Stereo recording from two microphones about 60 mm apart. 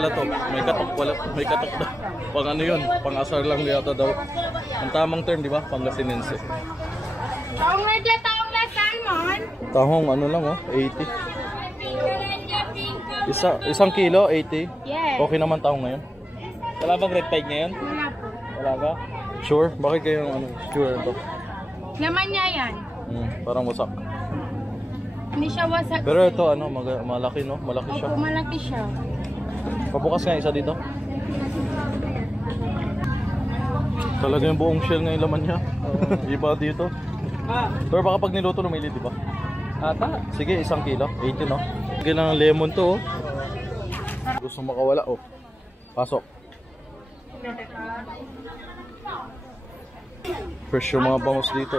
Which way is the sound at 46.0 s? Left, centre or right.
Left.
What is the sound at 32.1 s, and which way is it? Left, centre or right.
Vehicle, right.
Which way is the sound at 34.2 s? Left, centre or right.
Centre.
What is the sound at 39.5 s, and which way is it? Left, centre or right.
Vehicle, right.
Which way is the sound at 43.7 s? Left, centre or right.
Left.